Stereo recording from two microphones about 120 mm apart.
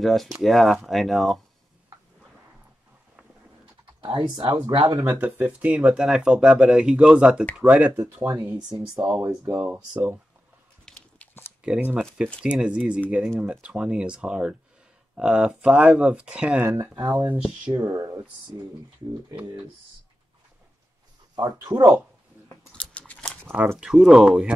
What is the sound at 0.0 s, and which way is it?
Speech, centre (ahead or behind).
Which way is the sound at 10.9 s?
15° left (ahead or behind).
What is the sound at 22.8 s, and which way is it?
Scissors, 10° left (ahead or behind).